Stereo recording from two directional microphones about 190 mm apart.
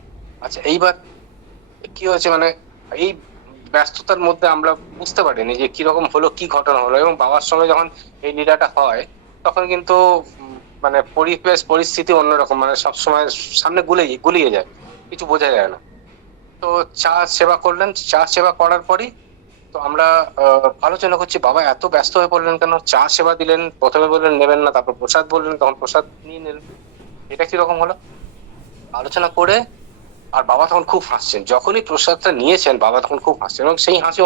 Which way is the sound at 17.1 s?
65° right (ahead or behind).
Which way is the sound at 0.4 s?
70° right (ahead or behind).